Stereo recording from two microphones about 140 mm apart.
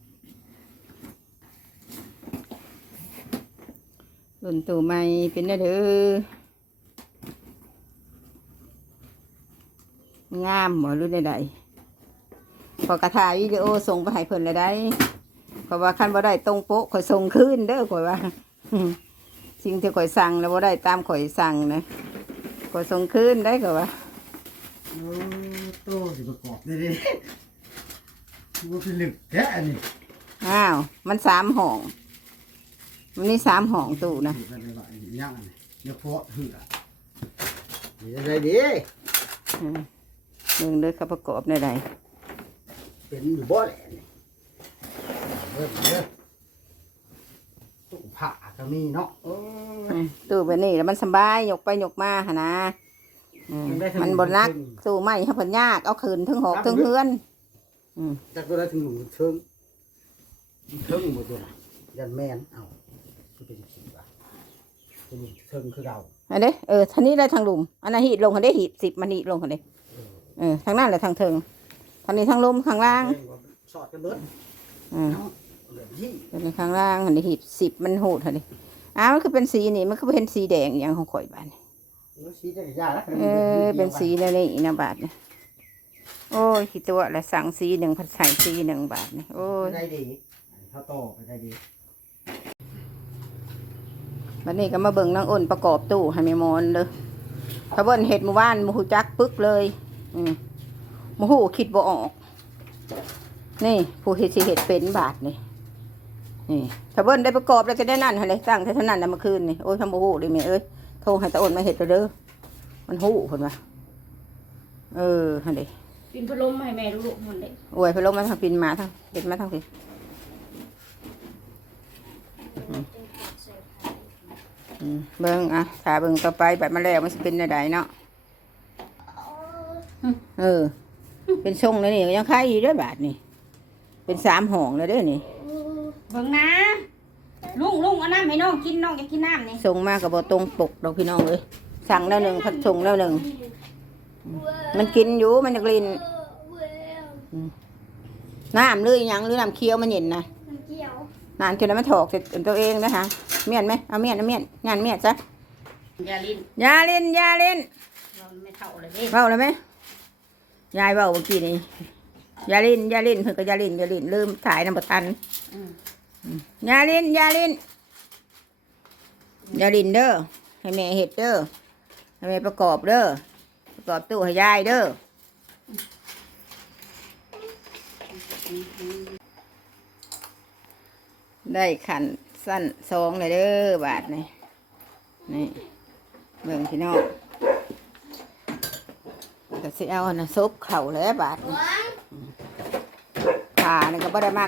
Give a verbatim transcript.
รุ่นตัวใหม่เป็นได้เด้องามหมอรุ่นใดๆพอกระถ่ายวิดีโอส่งไปให้เพิ่นเลยได้เพราะว่าคันบ่ได้ตรงโป๊ะข่อยส่งคืนเด้อข่อยว่าสิ่งที่ข่อยสั่งแล้วบ่ได้ตามข่อยสั่งนะข่อยส่งคืนได้ข่อยว่าโอ้โตสิประกอบได้เด้บ่เป็นลึกแท้อันนี้อ้าวมันสามห้องมันมีสามห้องตู้นะย่างเดี๋ยวเพาะเหือนี่ได้ดิมึงเด้อเขาประกอบได้ใดเป็นอยู่บ่แหละนี่เด้อเด้อตู้ผ้าก็มีเนาะตู้แบบนี้แล้วมันสบายยกไปยกมาหะนะมันบนนักตู้ไม้เขาพันยากเอาคืนทั้งหอกทั้งเฮือนจากตัวได้ถึงหนุ่มเชิงเชิงหมดตัวยันแมนเอาคือเป็นสีว่ะเป็นเชิงคือเราอันนี้เออท่านี้ได้ทางหลุมอันนั้นหีดลงเขาได้หีดสิบมันหีดลงเขาได้เออทางนั้นแหละทางเทิงทางนี้ทางลมข้างล่างสอดกันเบิดอ่าทางนี้ข้างล่างอันนี้หีดสิบมันโหดเขาได้อ้าวมันคือเป็นสีนี่มันคือเป็นสีแดงอย่างของข่อยบ้านสีแดงยาแล้วเออเป็นสีนี่นี่นะบาทเนี่ยโอ้ยกี่ตัวละสั่งสีหนึ่งผัดใส่สีหนึ่งบาทเนี่ยโอ้ยได้ดีเขาโตไปได้ดีวันนี้ก็มาเบิ่งนางอ้นประกอบตู้ให้แม่มอนเลยถ้าเบิ่งเห็ดหมู่บ้านหมู่จักปึ๊กเลยอืมหมู่คิดบ่ออกนี่ผู้เห็ดสิเห็ดเป็นบาทนี่นี่ถ้าเบิ่งได้ประกอบแล้วจะได้นั่นอะไรตั้งเท่านั้นนะเมื่อคืนนี่โอ้ยทำหมู่เลยแม่เอ้ยโทรให้ตาอ้นมาเห็ดเด้อมันหูคนวะเออฮันดิปินพัดลมให้แม่ลูกมันเด็กโอ้ยพัดลมมาทางปินมาทางเด็ดมาทางสิเบิ้งอ่ะถ้าเบิ้งต่อไปแบบมาแล้วมันจะเป็นอะไรเนาะเออเป็นทรงเลยนี่ยังคล้ายอยู่ด้วยบาทนี่เป็นสามห่องเลยด้วยนี่เบิ้งนะลุงลุงเอาน้ำให้น้องกินน้องอยากกินน้ำนี่ส่งมากับบ่ตรงปกเราพี่น้องเลยสั่งแล้วหนึ่งพัดส่งแล้วหนึ่งมันกินอยู่มันจะกลิ่นน้ำเลยยังหรือน้ำเคี้ยวมันเห็นนะน้ำเคี้ยวแล้วมันถอกเสร็จตัวเองนะคะเมียนไหมเอาเมียนเอาเมียนงานเมียนซะยาลินยาลินยาลินเราไม่เท่าเลยเท่าเลยไหมยายเบาเมื่อกี้นี่ยาลินยาลินเพิ่งก็ยาลินยาลินลืมถ่ายน้ำประทันยาลินยาลินยาลินเด้อให้แม่เห็ดเด้อให้แม่ประกอบเด้อประกอบตู้ให้ยายเด้อได้ขันสั้นสองเลยเด้อบาทนี่นี่เบิ่งพี่น้องแต่สิเอาหน้าซุปเข่าเลยบาทนี่ขาเนี่ยก็ไม่ได้มา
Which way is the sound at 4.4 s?
10° right (ahead or behind).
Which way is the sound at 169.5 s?
65° right (ahead or behind).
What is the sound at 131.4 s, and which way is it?
A woman's voice, 5° right (ahead or behind).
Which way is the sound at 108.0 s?
5° right (ahead or behind).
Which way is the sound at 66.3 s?
25° right (ahead or behind).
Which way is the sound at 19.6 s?
20° right (ahead or behind).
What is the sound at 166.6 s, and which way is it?
Speech, 15° right (ahead or behind).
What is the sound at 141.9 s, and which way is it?
A woman's voice, 10° right (ahead or behind).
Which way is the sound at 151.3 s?
15° right (ahead or behind).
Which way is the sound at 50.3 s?
20° right (ahead or behind).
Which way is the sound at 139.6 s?
15° right (ahead or behind).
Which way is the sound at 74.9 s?
20° right (ahead or behind).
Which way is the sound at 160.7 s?
15° right (ahead or behind).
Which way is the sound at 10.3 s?
20° right (ahead or behind).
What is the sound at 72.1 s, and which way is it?
A woman's voice, 25° right (ahead or behind).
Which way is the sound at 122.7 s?
10° right (ahead or behind).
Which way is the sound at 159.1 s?
20° right (ahead or behind).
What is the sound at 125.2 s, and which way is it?
Speech, centre (ahead or behind).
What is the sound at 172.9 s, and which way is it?
Speech, 15° right (ahead or behind).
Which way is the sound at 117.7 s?
5° right (ahead or behind).